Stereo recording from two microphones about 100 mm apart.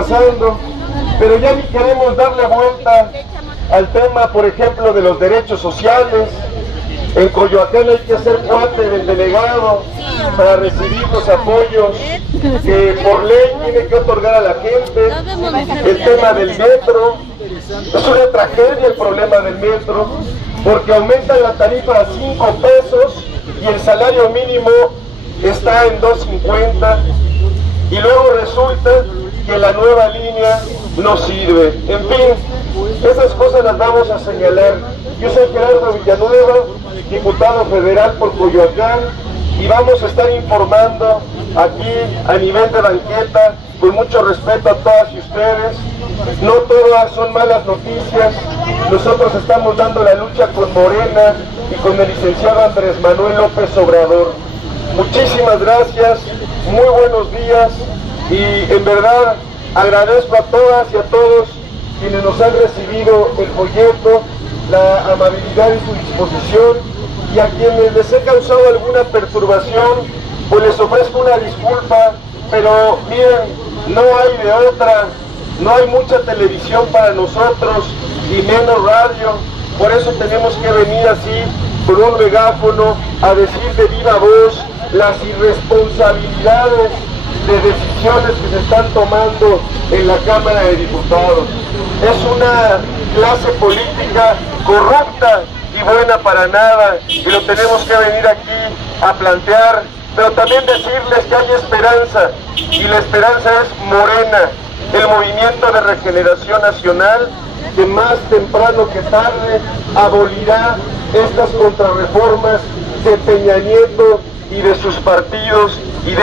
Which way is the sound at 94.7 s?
25° left (ahead or behind).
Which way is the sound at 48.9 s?
15° left (ahead or behind).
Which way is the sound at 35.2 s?
20° left (ahead or behind).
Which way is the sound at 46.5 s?
30° left (ahead or behind).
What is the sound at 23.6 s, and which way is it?
Speech, 35° left (ahead or behind).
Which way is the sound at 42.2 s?
25° left (ahead or behind).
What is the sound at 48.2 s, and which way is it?
Speech, 30° left (ahead or behind).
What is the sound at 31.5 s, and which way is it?
Speech, 35° left (ahead or behind).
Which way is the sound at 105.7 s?
15° left (ahead or behind).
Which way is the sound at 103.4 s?
20° left (ahead or behind).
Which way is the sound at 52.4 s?
10° left (ahead or behind).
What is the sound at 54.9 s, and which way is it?
Speech, 35° left (ahead or behind).